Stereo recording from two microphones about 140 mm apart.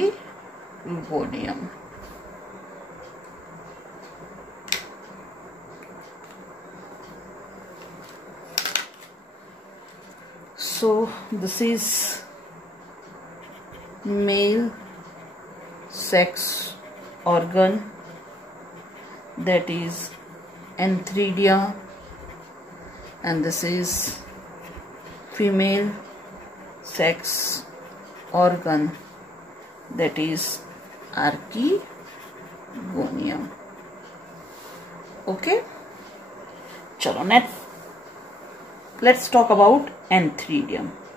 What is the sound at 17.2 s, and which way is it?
Speech, 10° left (ahead or behind).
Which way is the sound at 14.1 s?
25° left (ahead or behind).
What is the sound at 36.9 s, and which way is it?
Speech, 5° right (ahead or behind).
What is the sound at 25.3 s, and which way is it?
Speech, 20° left (ahead or behind).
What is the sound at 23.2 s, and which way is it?
Speech, 20° left (ahead or behind).